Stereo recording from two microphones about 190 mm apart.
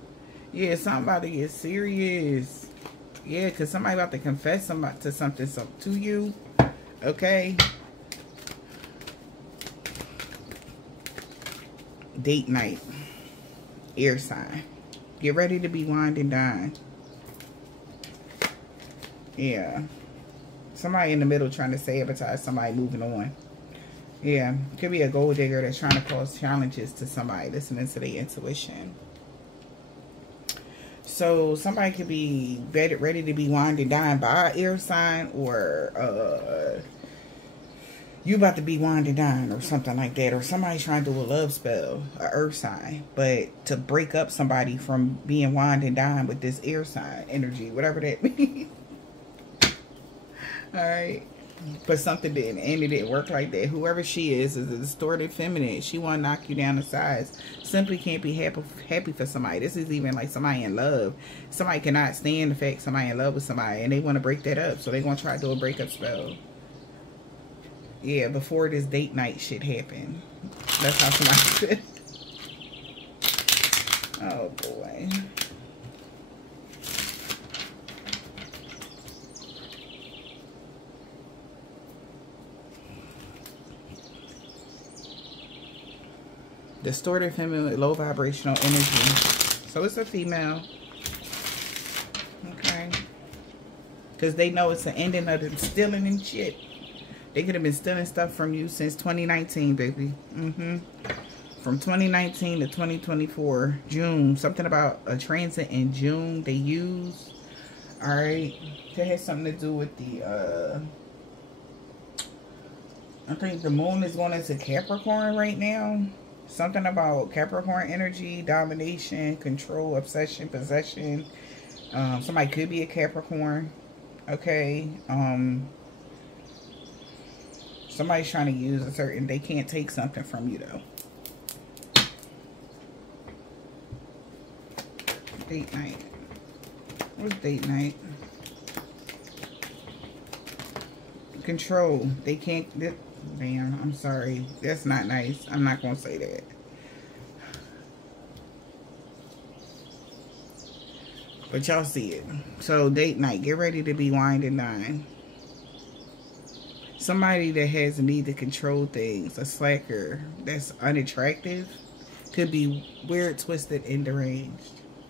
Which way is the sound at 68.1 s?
55° left (ahead or behind).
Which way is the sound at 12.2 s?
40° left (ahead or behind).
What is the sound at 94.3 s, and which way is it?
Speech, 40° left (ahead or behind).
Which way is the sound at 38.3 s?
40° left (ahead or behind).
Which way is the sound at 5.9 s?
70° left (ahead or behind).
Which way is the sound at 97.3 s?
60° left (ahead or behind).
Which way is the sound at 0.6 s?
60° left (ahead or behind).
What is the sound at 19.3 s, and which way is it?
Speech, 45° left (ahead or behind).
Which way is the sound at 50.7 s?
40° left (ahead or behind).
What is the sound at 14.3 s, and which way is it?
Speech, 40° left (ahead or behind).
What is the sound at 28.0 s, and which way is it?
Speech, 40° left (ahead or behind).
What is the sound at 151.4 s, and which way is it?
Speech, 50° left (ahead or behind).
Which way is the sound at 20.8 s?
45° left (ahead or behind).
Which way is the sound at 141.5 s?
70° left (ahead or behind).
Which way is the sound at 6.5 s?
50° left (ahead or behind).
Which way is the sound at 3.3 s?
60° left (ahead or behind).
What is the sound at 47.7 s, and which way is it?
Speech, 45° left (ahead or behind).